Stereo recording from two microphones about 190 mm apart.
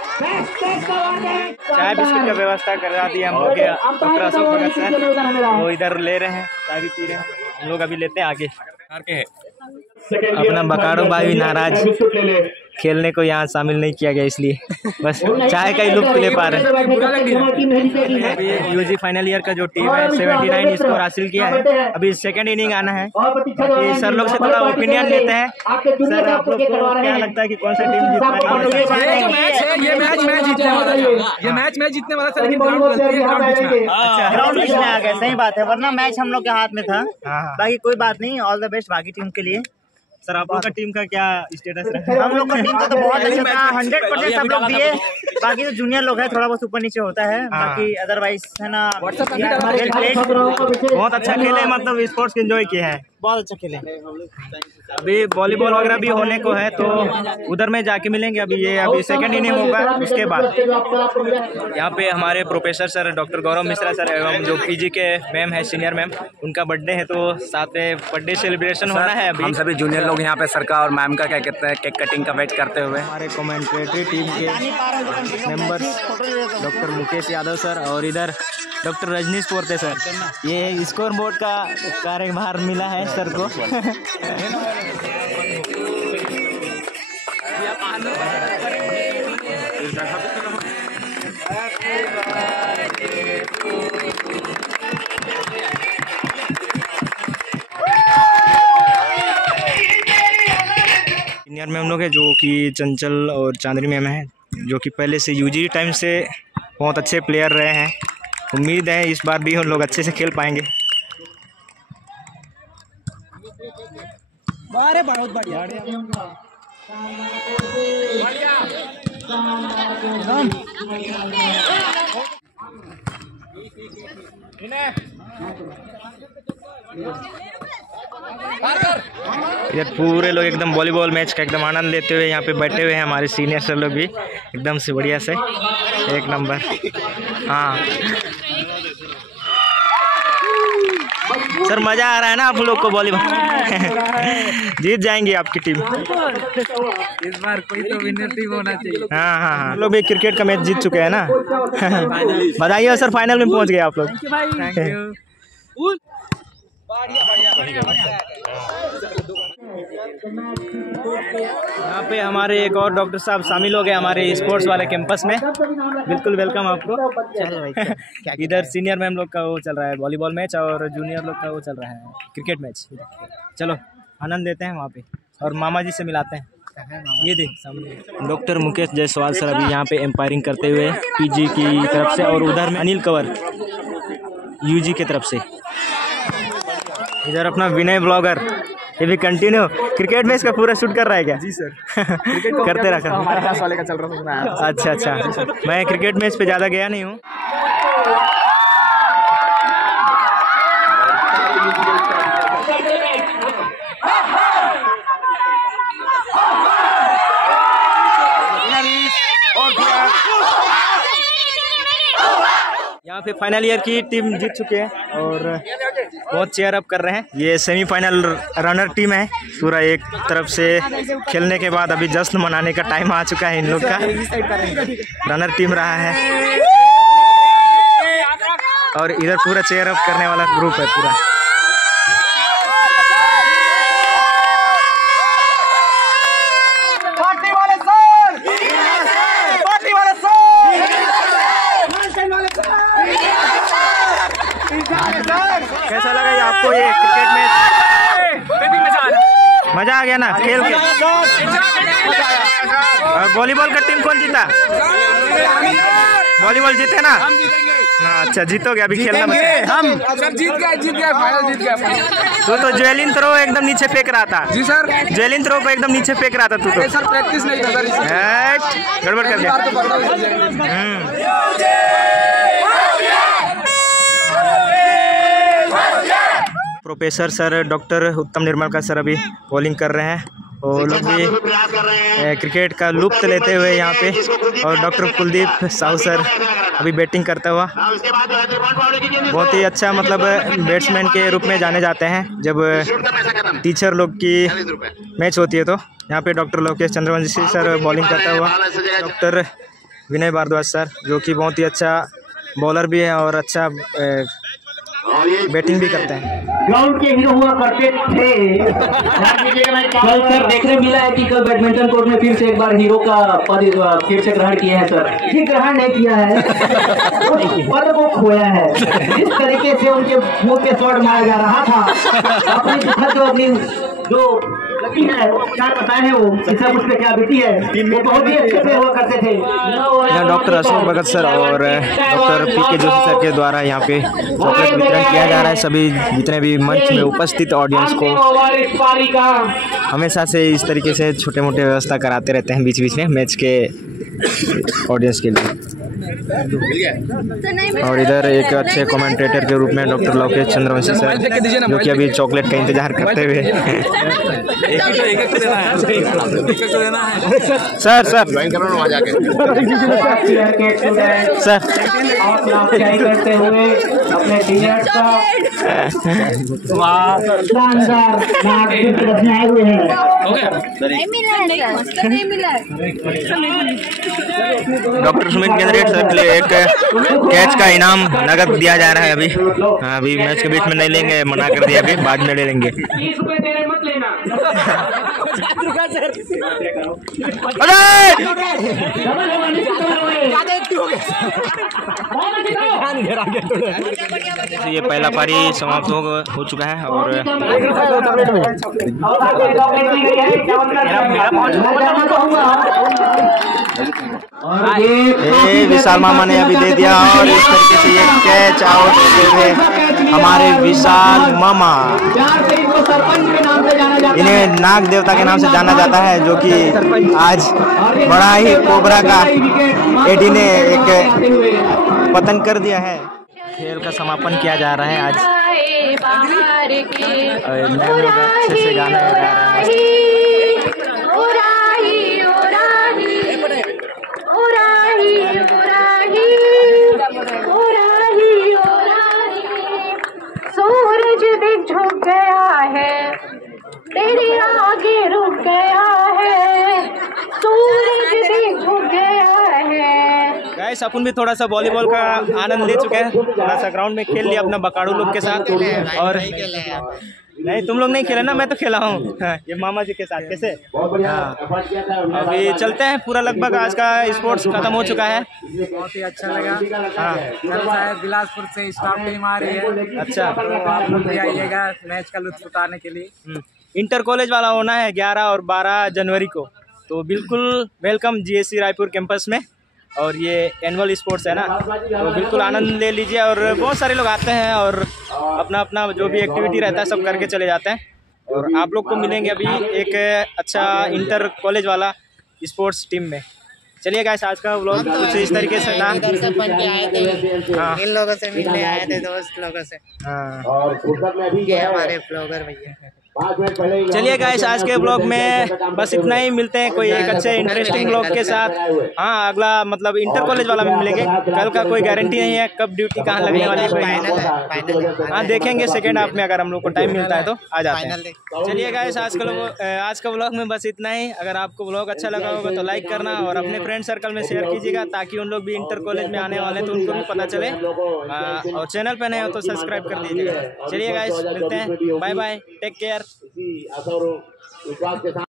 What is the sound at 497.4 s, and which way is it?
A man's voice, 5° right (ahead or behind).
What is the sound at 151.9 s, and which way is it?
Speech, 10° left (ahead or behind).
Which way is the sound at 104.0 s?
10° left (ahead or behind).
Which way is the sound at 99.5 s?
40° left (ahead or behind).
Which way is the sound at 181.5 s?
5° left (ahead or behind).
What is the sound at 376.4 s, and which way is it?
Speech, 40° right (ahead or behind).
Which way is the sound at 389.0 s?
60° left (ahead or behind).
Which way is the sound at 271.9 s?
5° right (ahead or behind).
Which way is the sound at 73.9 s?
25° left (ahead or behind).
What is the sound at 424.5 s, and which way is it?
Speech, 5° left (ahead or behind).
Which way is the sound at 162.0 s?
5° left (ahead or behind).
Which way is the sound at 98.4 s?
25° left (ahead or behind).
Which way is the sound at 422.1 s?
10° left (ahead or behind).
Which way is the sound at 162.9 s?
5° left (ahead or behind).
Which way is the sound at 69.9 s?
10° left (ahead or behind).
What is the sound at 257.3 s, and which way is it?
Speech, 65° left (ahead or behind).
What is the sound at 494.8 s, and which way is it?
A man's voice, 25° left (ahead or behind).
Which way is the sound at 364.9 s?
65° right (ahead or behind).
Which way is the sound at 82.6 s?
20° left (ahead or behind).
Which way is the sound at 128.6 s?
50° right (ahead or behind).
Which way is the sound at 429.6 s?
40° right (ahead or behind).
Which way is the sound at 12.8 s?
Centre (ahead or behind).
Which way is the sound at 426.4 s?
30° right (ahead or behind).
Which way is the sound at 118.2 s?
45° right (ahead or behind).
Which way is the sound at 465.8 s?
15° left (ahead or behind).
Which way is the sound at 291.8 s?
Centre (ahead or behind).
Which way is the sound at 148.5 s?
5° right (ahead or behind).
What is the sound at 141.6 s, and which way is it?
Speech, centre (ahead or behind).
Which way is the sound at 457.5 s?
5° right (ahead or behind).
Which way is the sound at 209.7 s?
45° left (ahead or behind).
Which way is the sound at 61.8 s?
Centre (ahead or behind).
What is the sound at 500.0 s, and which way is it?
Speech, centre (ahead or behind).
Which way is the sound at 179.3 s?
35° right (ahead or behind).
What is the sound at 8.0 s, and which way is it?
A man's voice, 5° right (ahead or behind).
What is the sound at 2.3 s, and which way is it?
A man's voice, 10° left (ahead or behind).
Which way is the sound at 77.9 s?
10° left (ahead or behind).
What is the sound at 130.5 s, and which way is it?
A man's voice, centre (ahead or behind).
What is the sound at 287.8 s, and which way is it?
A man's voice, 40° left (ahead or behind).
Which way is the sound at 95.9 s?
40° left (ahead or behind).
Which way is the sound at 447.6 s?
55° right (ahead or behind).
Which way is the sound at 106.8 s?
15° left (ahead or behind).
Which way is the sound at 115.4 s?
45° right (ahead or behind).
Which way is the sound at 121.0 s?
50° left (ahead or behind).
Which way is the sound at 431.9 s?
50° right (ahead or behind).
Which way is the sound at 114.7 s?
50° right (ahead or behind).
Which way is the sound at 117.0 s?
30° right (ahead or behind).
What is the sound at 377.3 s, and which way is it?
A man's voice, 5° right (ahead or behind).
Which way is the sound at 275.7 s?
5° right (ahead or behind).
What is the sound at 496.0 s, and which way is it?
A man's voice, 30° left (ahead or behind).